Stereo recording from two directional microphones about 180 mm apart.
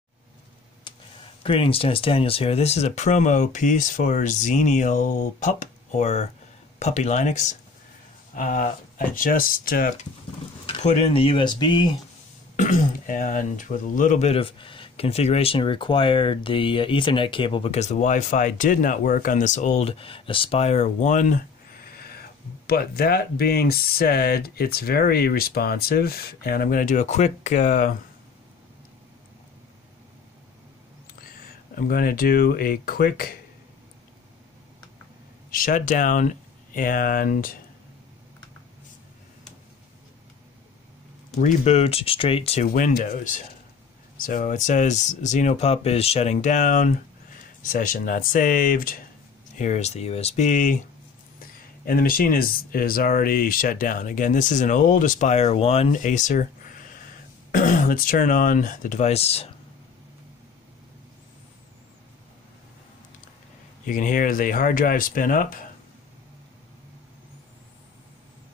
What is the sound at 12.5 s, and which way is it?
Speech, 45° left (ahead or behind).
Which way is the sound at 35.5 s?
50° left (ahead or behind).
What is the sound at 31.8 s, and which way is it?
Speech, 55° left (ahead or behind).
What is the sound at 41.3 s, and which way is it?
Speech, 35° left (ahead or behind).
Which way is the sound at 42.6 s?
50° left (ahead or behind).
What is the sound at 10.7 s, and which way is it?
Speech, 35° left (ahead or behind).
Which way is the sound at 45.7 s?
35° left (ahead or behind).